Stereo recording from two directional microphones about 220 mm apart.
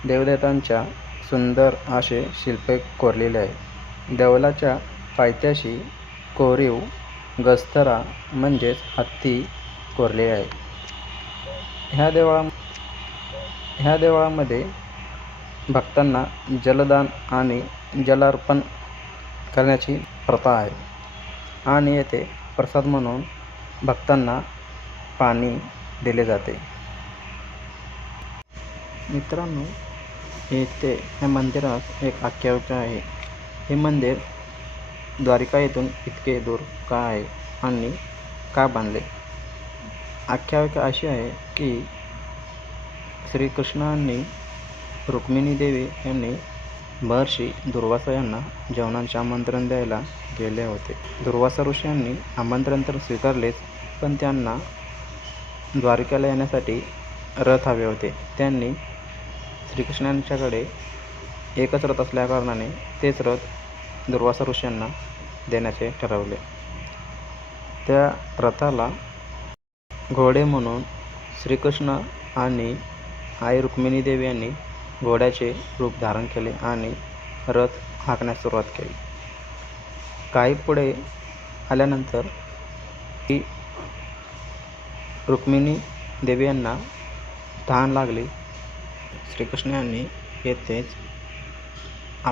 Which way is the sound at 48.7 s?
5° left (ahead or behind).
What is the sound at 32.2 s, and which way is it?
Speech, 5° left (ahead or behind).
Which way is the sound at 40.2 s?
5° left (ahead or behind).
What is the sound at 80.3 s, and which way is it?
Speech, 5° left (ahead or behind).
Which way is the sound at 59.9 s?
5° left (ahead or behind).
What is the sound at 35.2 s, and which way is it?
Speech, 10° left (ahead or behind).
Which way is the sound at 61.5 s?
10° left (ahead or behind).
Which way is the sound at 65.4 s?
5° left (ahead or behind).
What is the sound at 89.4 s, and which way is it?
Speech, 5° left (ahead or behind).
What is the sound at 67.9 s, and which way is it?
Speech, 5° left (ahead or behind).